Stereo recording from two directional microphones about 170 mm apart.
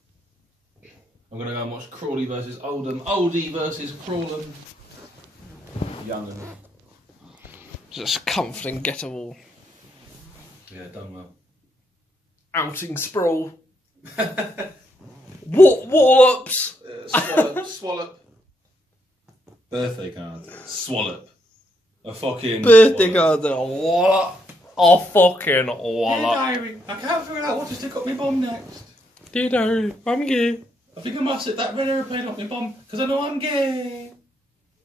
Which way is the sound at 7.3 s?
10° right (ahead or behind).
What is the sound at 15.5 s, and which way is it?
A child's voice, 15° left (ahead or behind).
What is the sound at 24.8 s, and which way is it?
Speech, 10° left (ahead or behind).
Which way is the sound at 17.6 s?
25° right (ahead or behind).